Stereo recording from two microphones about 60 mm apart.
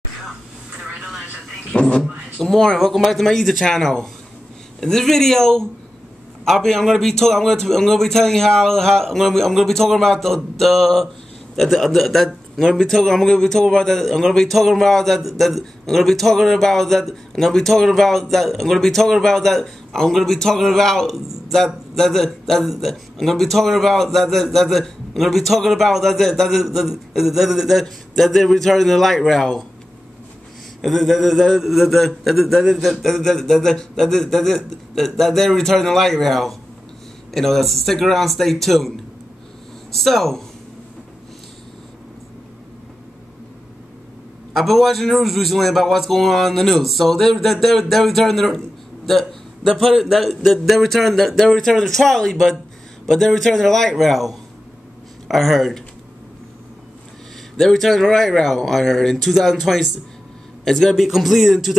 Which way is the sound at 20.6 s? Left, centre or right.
Centre.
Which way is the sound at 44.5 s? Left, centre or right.
Centre.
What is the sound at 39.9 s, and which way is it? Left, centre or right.
Speech, centre.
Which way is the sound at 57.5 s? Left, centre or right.
Centre.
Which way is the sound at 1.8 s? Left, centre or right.
Centre.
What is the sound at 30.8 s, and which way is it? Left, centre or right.
Speech, centre.